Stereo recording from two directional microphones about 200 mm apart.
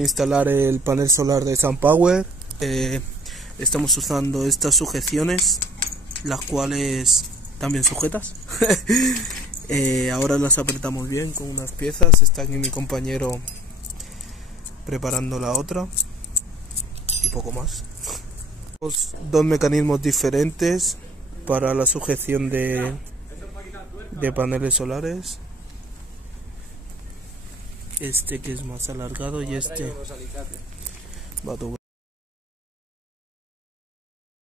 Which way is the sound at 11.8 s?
5° left (ahead or behind).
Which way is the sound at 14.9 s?
Centre (ahead or behind).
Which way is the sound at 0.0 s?
Centre (ahead or behind).